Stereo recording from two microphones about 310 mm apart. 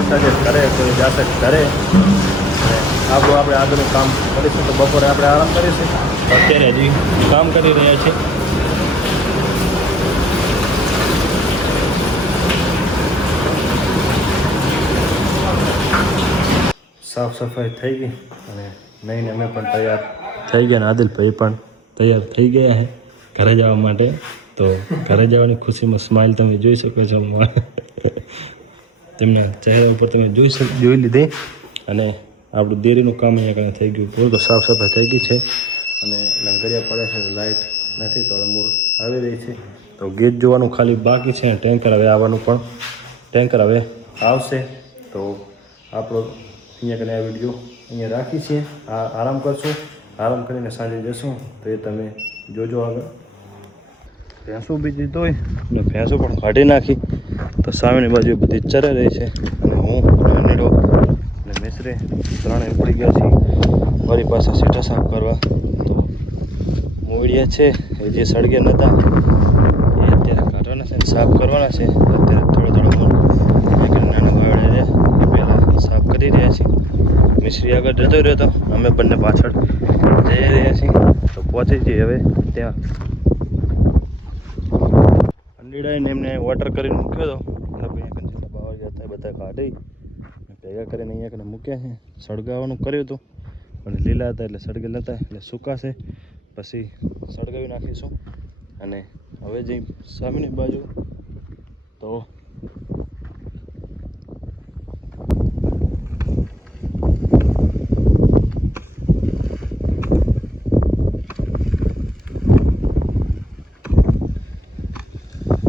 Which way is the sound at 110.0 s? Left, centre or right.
Centre.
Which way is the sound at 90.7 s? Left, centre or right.
Centre.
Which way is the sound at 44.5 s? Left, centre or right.
Centre.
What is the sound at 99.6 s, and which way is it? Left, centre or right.
Speech, centre.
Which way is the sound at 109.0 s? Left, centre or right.
Right.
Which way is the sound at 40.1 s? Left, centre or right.
Centre.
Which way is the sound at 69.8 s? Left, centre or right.
Centre.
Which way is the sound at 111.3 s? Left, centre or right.
Right.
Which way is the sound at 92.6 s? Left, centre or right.
Centre.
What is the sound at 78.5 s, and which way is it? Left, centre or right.
Speech, centre.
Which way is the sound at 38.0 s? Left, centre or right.
Centre.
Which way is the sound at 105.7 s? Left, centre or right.
Centre.